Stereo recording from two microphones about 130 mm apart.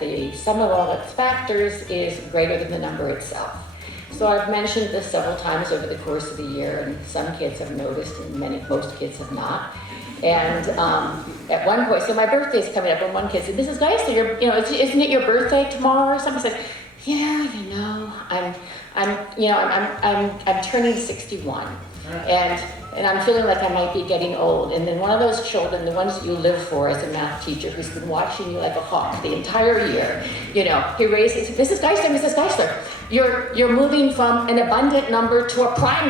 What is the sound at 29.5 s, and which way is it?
Speech, 45° left (ahead or behind).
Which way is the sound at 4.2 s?
35° left (ahead or behind).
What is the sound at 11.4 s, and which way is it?
A woman's voice, 35° left (ahead or behind).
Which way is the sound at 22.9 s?
35° left (ahead or behind).